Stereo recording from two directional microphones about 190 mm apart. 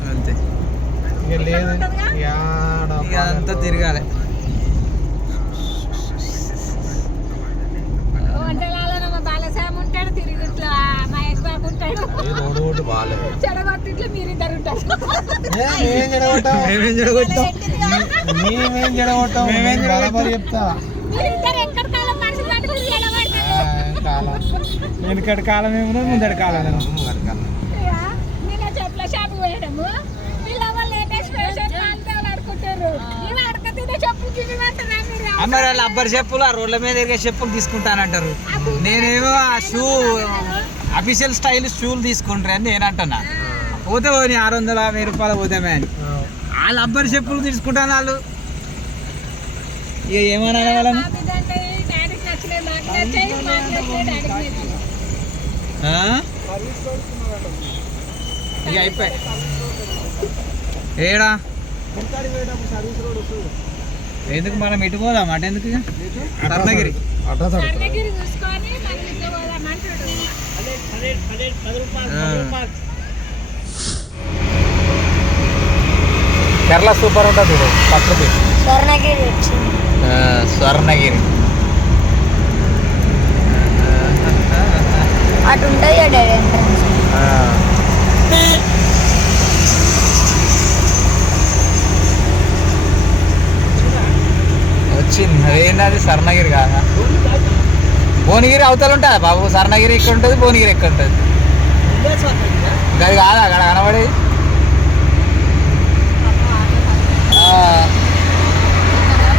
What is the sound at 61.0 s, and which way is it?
Speech, 5° right (ahead or behind).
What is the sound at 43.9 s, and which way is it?
Speech, 20° right (ahead or behind).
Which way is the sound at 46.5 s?
15° right (ahead or behind).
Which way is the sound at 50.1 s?
40° right (ahead or behind).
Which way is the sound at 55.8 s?
35° right (ahead or behind).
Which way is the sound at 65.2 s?
Centre (ahead or behind).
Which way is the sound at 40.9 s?
20° right (ahead or behind).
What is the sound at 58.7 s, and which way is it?
Speech, 30° right (ahead or behind).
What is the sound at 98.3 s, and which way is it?
Speech, 20° left (ahead or behind).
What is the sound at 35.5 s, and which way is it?
Speech, 20° right (ahead or behind).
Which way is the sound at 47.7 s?
25° right (ahead or behind).